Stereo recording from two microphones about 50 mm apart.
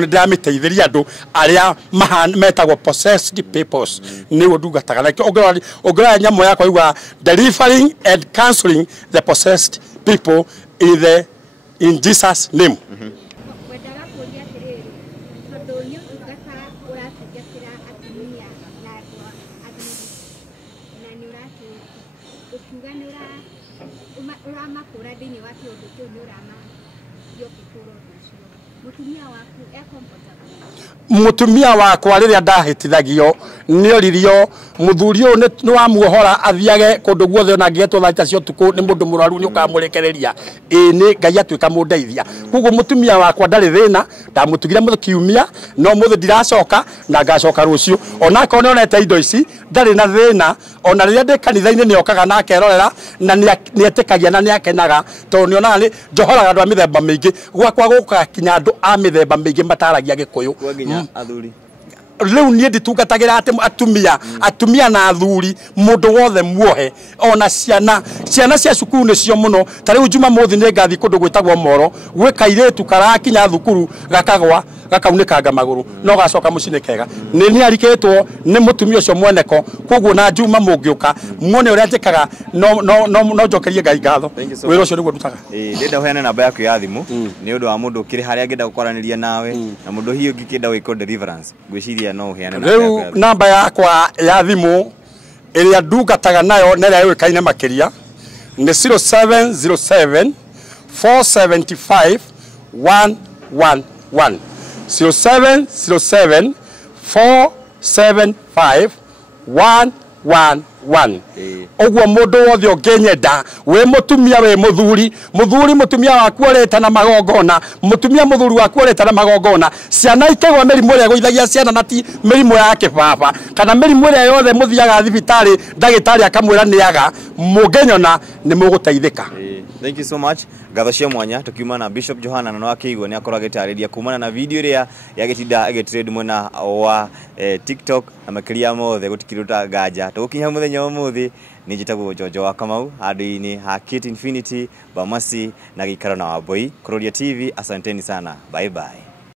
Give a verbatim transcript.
ndame teithĩria andũ arĩa metagwo possessed peoples ni ndungataga na ongerera nyamo yakwa iwa delivering and counseling the possessed people in the in Jesus name. Mutumia wakwa riria ndahitithagio ni oririo muthuri uyu ni wa muohora athiage kundu guothe na ngetwo thaita cio tuku ni mundu muraru ni ukamurekereria ii ni ngai atwika mundeithia kuguo mutumia wakwa ndari thina ndamutugire muthu kiumia no muthu ndiracoka na ngacoka rucio ona ko nionete indo ici ndari na thina ona riria ndi kanitha-ini ni okaga na akerorera na ni etikagia na ni akenaga to ni ona ni njohoraga andu a mithemba mingi gwakwa guka kinya andu a mithemba mingi mataragia gikuyu athuri riu ni nditungatagira ati atumia atumia na athuri mundu wothe muohe ona ciana ciana cia cukuru ni cio muno ta riu juma mothi ni ngathi kundu gwitagwo moro gwe kairetu karakinya thukuru gakagwa gakaunikanga maguru no gacoka mucine kega ni ni ariketwo ni mutumia ucio mweneko koguo na juma mungiuka muone uria njikaga no no no njokerie ngai ngatho wira ucio niguo ndutaga eh ndenda hoyane namba yaku ya thimu ni undu wa mundu kiri haria ngenda gukoraniria nawe na mundu hiyo ngikenda wiko deliverance gwiciria no hoyane namba yaku namba yakwa ya thimu iria ndungataga nayo neria yikaine makiria ni zero seven zero seven four seven five one one one zero seven zero seven four seven five one one one. Ogwo mundu wothe ongenyenda we mutumia we muthuri muthuri mutumia waku oreta na magongona mutumia muthuri waku oreta na magongona ciana ikegwa merimu ria guithagia ciana na ti merimu ya kibaba kana merimu ria yothe muthiaga thibitari ndagitari akamwira niaga mugenyona ni muguteithika. Thank you so much. Gathocia mwanya tukiuma na Bishop Johana na wakiigwa ni akora gitariria kumana na video ria yagitinda agetrade mwena wa eh, TikTok na makiria mothe gutikiruta gaja tukinya muthenya umuthi ni jitagwo Jojo wa Kamau hadi-ini ha Kit Infinity Bamasi na gikaro na Waboi Kuroria T V. Asanteni sana, bye bye.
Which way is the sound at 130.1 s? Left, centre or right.
Right.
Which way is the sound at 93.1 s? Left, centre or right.
Centre.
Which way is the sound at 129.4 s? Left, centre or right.
Right.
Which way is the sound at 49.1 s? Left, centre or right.
Right.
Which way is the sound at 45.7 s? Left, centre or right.
Centre.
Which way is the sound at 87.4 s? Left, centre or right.
Right.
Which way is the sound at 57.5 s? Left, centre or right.
Centre.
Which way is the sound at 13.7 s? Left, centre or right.
Right.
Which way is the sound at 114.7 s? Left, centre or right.
Right.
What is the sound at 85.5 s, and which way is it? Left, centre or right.
Speech, right.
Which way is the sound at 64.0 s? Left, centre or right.
Centre.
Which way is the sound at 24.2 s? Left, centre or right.
Right.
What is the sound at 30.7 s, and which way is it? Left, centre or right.
A man's voice, centre.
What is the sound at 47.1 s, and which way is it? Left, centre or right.
A man's voice, right.